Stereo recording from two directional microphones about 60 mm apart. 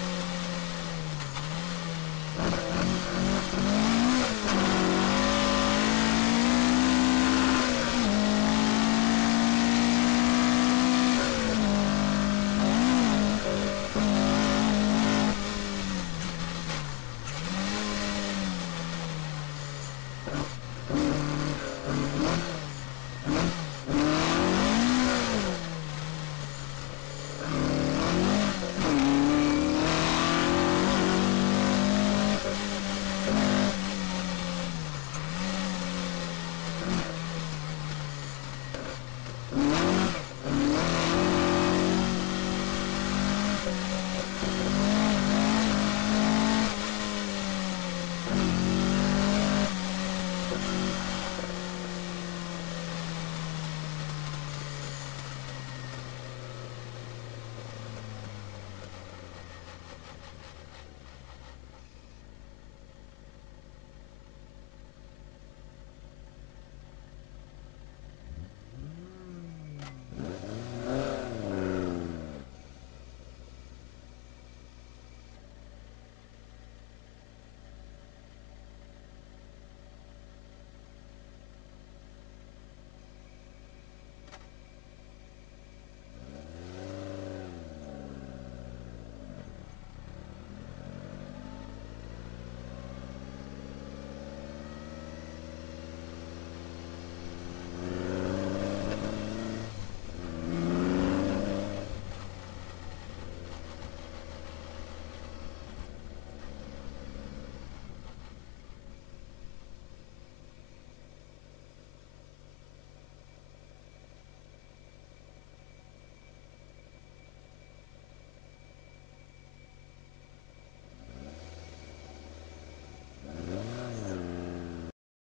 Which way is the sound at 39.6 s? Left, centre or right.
Left.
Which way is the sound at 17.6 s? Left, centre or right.
Left.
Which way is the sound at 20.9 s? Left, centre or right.
Left.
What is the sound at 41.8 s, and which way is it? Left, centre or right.
Vehicle, left.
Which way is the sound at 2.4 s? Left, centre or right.
Left.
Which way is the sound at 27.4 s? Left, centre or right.
Left.